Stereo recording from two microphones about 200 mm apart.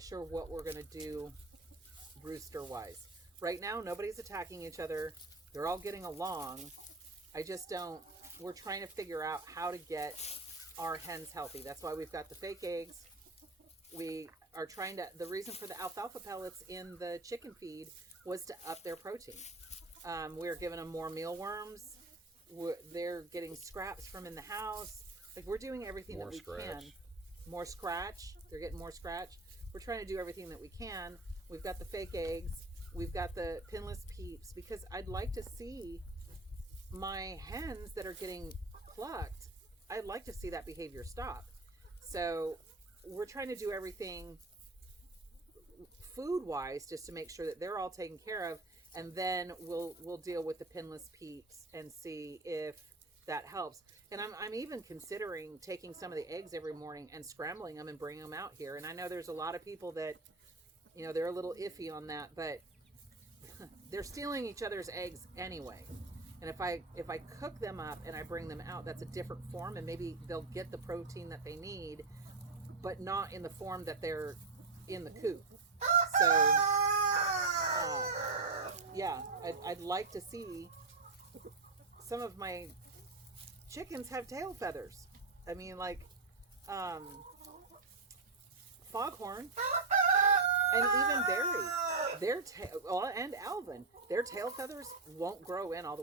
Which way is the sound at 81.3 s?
70° right (ahead or behind).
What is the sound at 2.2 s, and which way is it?
Speech, 15° right (ahead or behind).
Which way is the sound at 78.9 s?
15° right (ahead or behind).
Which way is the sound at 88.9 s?
15° right (ahead or behind).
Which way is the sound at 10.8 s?
15° right (ahead or behind).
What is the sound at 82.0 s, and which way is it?
Speech, 15° right (ahead or behind).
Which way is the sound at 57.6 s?
15° right (ahead or behind).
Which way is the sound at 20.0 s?
15° right (ahead or behind).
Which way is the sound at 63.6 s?
15° right (ahead or behind).